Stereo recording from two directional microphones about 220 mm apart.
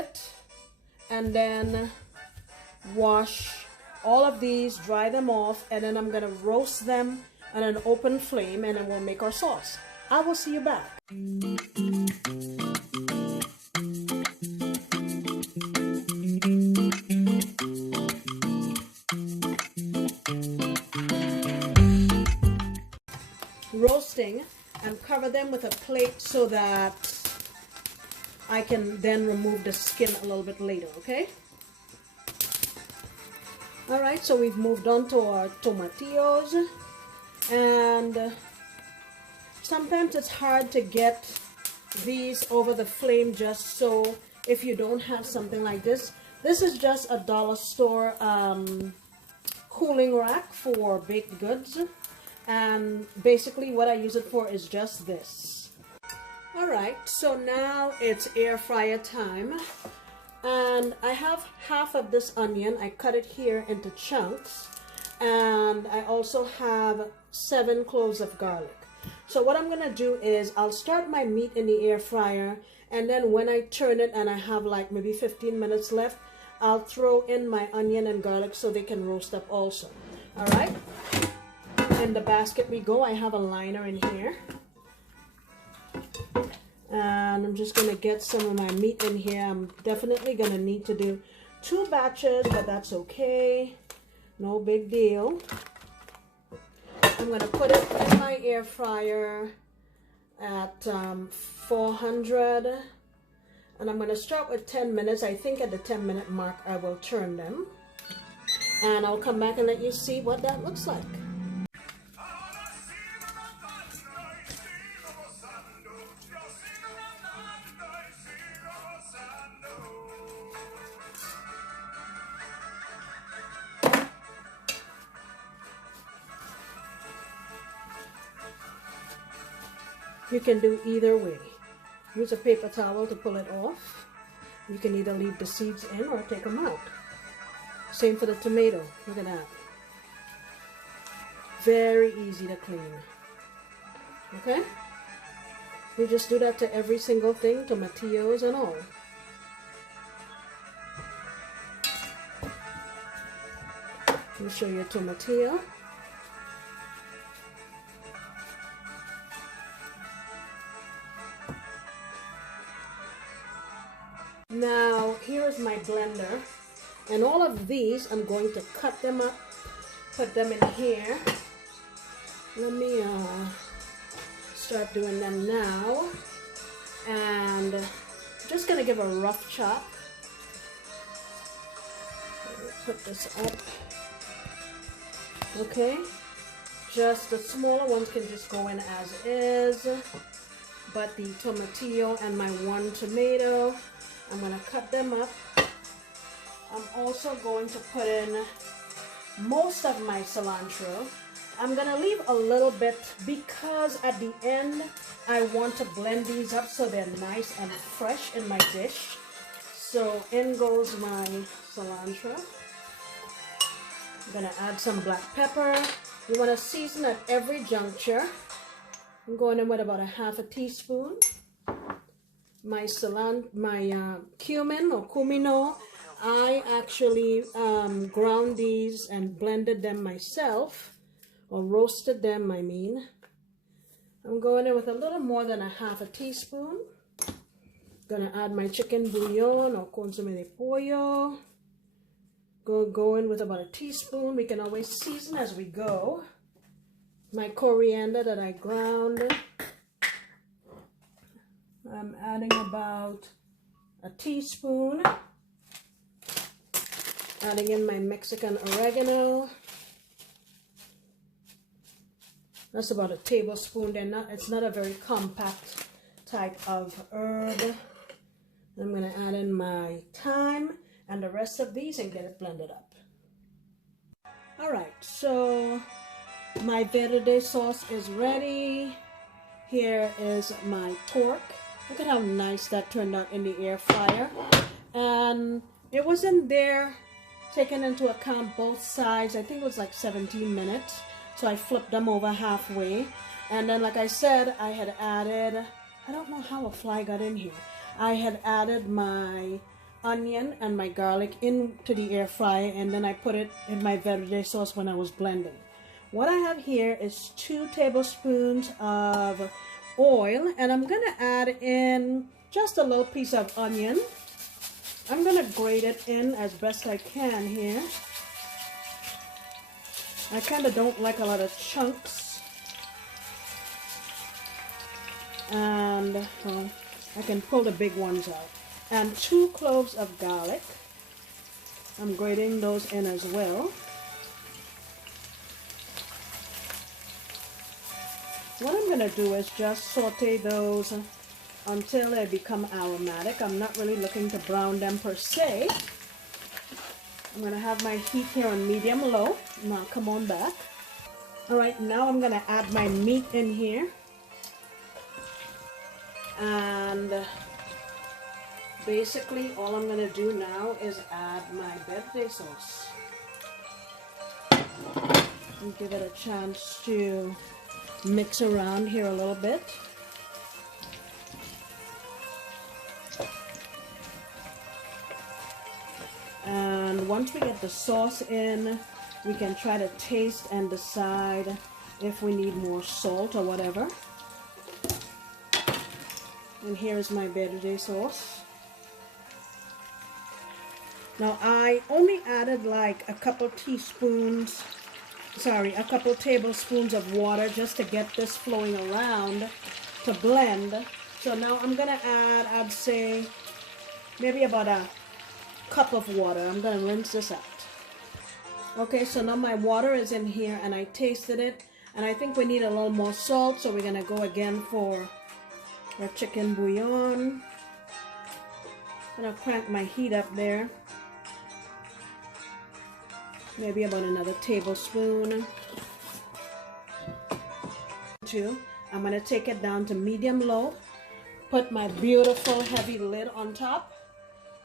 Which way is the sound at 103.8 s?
30° right (ahead or behind).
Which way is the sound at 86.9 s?
35° right (ahead or behind).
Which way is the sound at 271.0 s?
30° right (ahead or behind).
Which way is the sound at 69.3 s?
35° right (ahead or behind).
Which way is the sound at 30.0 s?
45° right (ahead or behind).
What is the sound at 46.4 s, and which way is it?
A woman's voice, 40° right (ahead or behind).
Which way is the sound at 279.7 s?
35° right (ahead or behind).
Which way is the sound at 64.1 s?
40° right (ahead or behind).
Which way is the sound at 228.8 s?
50° right (ahead or behind).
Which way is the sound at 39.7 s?
45° right (ahead or behind).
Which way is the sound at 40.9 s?
10° right (ahead or behind).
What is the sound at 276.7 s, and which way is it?
Music, 30° right (ahead or behind).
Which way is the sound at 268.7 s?
40° right (ahead or behind).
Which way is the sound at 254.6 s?
40° right (ahead or behind).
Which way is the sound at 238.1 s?
45° right (ahead or behind).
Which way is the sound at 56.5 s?
45° right (ahead or behind).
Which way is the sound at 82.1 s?
35° right (ahead or behind).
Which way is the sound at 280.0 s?
25° right (ahead or behind).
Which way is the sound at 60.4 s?
30° right (ahead or behind).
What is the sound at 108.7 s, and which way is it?
Speech, 30° right (ahead or behind).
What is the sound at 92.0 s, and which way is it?
Speech, 30° right (ahead or behind).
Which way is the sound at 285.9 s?
35° right (ahead or behind).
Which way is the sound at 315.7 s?
35° right (ahead or behind).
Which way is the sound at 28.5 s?
40° right (ahead or behind).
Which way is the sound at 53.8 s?
40° right (ahead or behind).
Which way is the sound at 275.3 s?
30° right (ahead or behind).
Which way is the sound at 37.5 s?
40° right (ahead or behind).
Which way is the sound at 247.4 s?
40° right (ahead or behind).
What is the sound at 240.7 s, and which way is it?
Speech, 40° right (ahead or behind).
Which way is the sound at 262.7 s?
35° right (ahead or behind).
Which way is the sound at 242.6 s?
40° right (ahead or behind).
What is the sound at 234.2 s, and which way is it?
Speech, 40° right (ahead or behind).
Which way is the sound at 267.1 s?
40° right (ahead or behind).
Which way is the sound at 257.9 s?
40° right (ahead or behind).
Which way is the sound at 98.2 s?
25° right (ahead or behind).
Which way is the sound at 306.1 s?
25° right (ahead or behind).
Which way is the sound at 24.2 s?
45° right (ahead or behind).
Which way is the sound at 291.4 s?
35° right (ahead or behind).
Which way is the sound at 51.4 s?
40° right (ahead or behind).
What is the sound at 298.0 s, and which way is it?
Speech, 35° right (ahead or behind).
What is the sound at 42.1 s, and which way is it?
A woman's voice, 50° right (ahead or behind).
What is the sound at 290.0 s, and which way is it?
Music, 30° right (ahead or behind).